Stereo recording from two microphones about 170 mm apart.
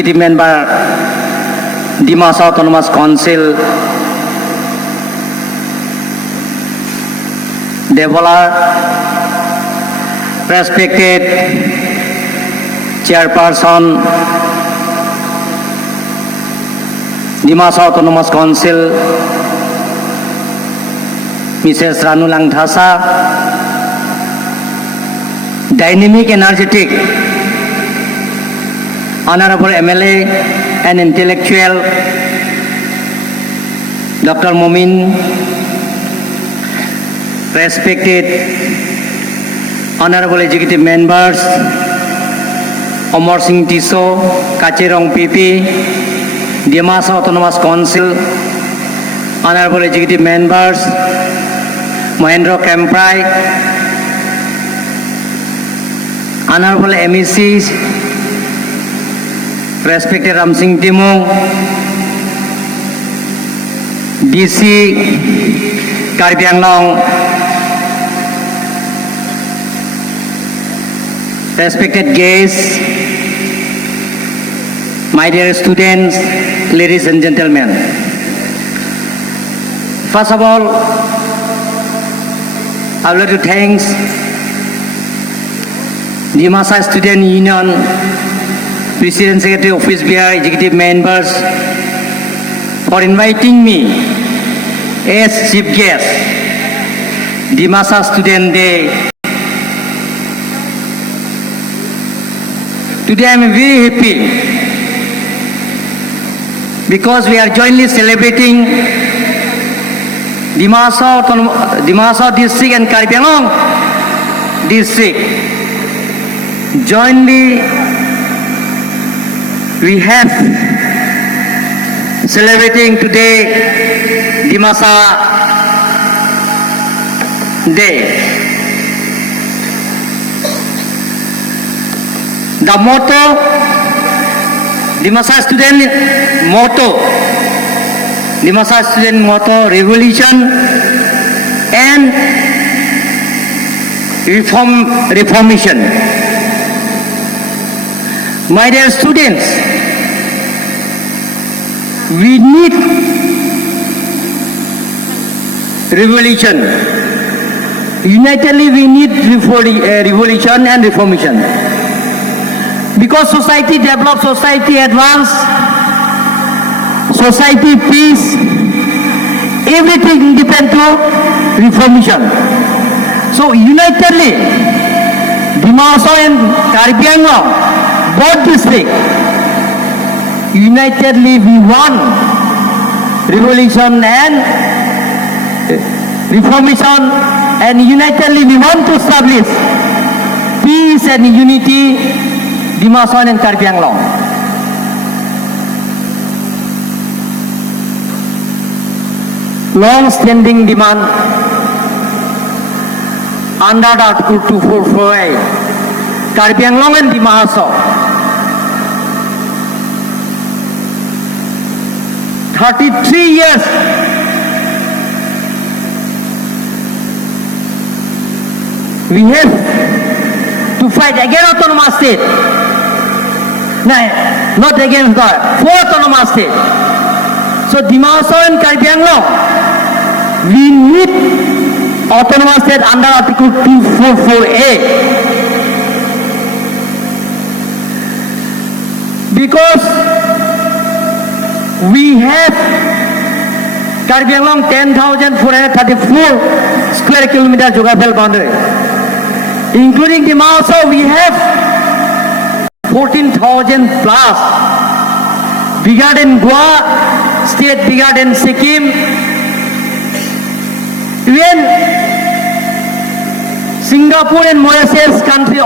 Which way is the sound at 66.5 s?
20° right (ahead or behind).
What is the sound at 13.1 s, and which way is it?
A man's voice, 15° right (ahead or behind).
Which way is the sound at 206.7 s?
40° right (ahead or behind).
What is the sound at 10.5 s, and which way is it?
A man's voice, 10° right (ahead or behind).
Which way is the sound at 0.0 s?
10° right (ahead or behind).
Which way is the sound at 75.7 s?
5° right (ahead or behind).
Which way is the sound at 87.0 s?
60° right (ahead or behind).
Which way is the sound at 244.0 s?
45° right (ahead or behind).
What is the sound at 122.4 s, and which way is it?
A man's voice, 55° right (ahead or behind).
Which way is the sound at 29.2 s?
15° right (ahead or behind).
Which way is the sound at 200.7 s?
40° right (ahead or behind).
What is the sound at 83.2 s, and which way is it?
Speech, 55° right (ahead or behind).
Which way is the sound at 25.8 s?
10° right (ahead or behind).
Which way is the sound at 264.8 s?
45° right (ahead or behind).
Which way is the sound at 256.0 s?
45° right (ahead or behind).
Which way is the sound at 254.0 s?
40° right (ahead or behind).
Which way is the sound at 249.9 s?
45° right (ahead or behind).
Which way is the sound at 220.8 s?
45° right (ahead or behind).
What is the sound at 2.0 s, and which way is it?
A man's voice, 10° right (ahead or behind).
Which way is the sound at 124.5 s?
45° right (ahead or behind).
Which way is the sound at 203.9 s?
35° right (ahead or behind).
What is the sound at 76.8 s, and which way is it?
Speech, 60° right (ahead or behind).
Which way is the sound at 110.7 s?
20° right (ahead or behind).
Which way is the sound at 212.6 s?
45° right (ahead or behind).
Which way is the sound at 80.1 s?
20° right (ahead or behind).